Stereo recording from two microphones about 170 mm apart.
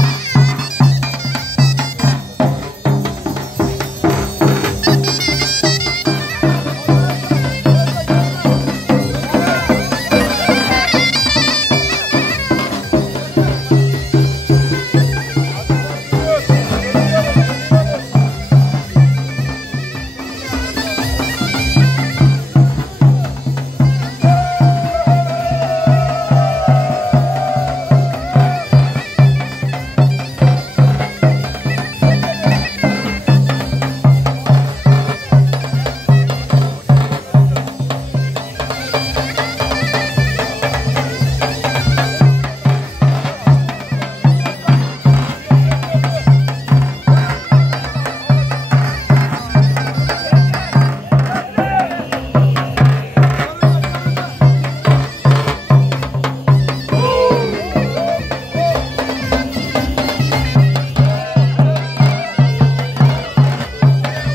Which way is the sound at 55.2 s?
Centre (ahead or behind).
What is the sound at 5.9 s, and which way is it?
Bagpipes, 5° left (ahead or behind).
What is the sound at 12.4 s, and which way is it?
Music, 30° left (ahead or behind).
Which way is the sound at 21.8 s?
10° left (ahead or behind).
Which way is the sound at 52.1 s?
5° right (ahead or behind).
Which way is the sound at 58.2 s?
20° right (ahead or behind).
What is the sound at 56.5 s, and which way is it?
Music, 10° right (ahead or behind).